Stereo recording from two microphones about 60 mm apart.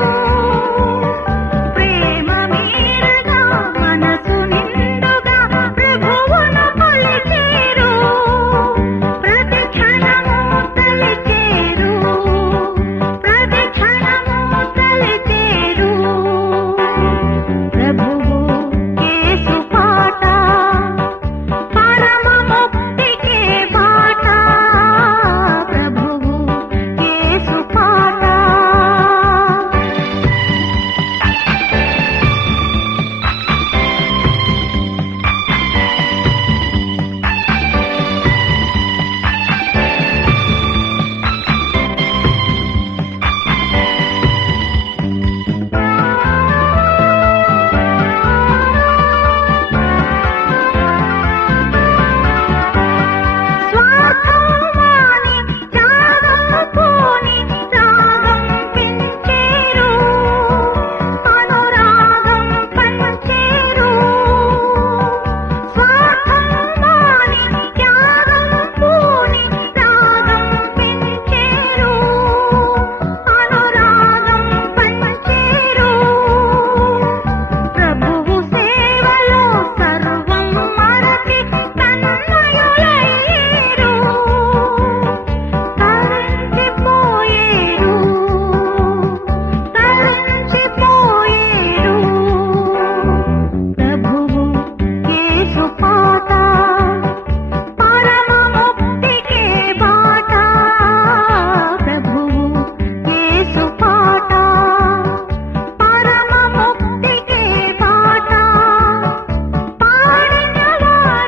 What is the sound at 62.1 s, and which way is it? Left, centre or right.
Music, left.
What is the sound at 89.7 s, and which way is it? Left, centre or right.
Music, left.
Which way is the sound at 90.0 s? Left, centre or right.
Left.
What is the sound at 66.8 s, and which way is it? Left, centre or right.
Music, left.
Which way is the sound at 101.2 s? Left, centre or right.
Left.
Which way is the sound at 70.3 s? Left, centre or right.
Left.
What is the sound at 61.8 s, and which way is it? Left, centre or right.
Music, left.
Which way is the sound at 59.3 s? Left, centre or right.
Left.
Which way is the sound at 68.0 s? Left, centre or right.
Left.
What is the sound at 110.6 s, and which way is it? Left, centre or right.
Music, left.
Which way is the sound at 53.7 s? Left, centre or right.
Left.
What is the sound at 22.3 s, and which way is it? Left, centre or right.
Music, left.